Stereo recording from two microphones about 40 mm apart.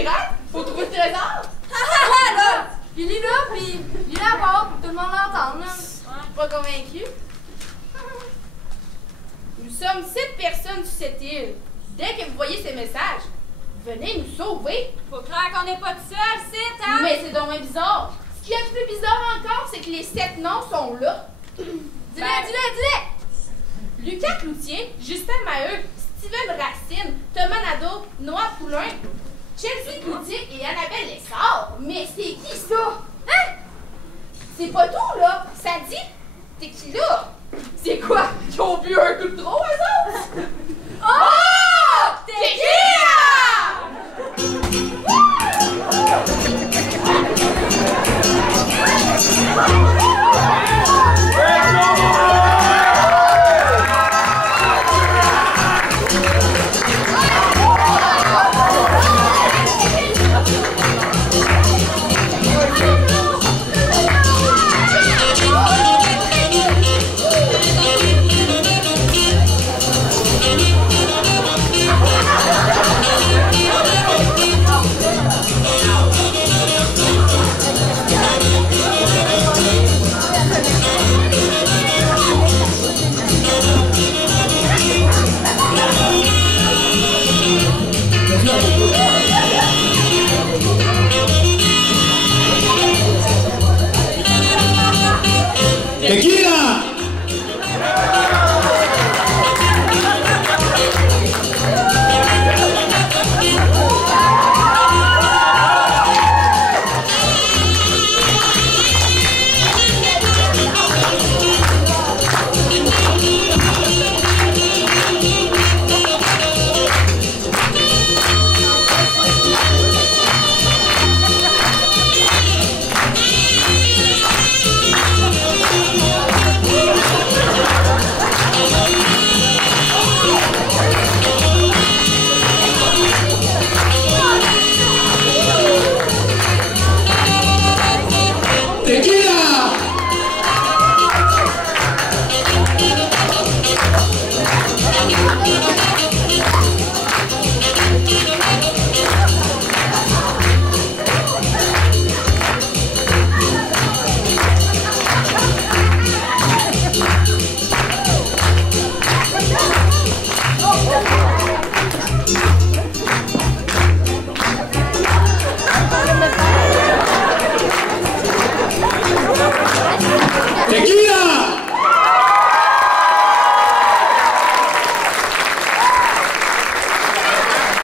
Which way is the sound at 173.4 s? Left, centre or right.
Centre.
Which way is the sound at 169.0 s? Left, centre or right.
Centre.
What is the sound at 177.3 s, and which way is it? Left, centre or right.
Applause, centre.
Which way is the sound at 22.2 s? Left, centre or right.
Centre.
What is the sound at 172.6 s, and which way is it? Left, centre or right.
Cheering, left.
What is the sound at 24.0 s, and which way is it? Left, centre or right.
A woman's voice, centre.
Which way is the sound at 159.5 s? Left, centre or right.
Left.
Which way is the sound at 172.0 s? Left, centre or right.
Centre.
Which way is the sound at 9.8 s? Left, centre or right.
Centre.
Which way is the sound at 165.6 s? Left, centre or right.
Left.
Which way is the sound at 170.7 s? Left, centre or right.
Left.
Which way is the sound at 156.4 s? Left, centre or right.
Left.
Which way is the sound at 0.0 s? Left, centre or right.
Centre.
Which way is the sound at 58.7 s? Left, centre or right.
Left.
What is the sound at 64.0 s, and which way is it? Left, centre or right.
Music, left.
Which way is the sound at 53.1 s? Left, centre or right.
Centre.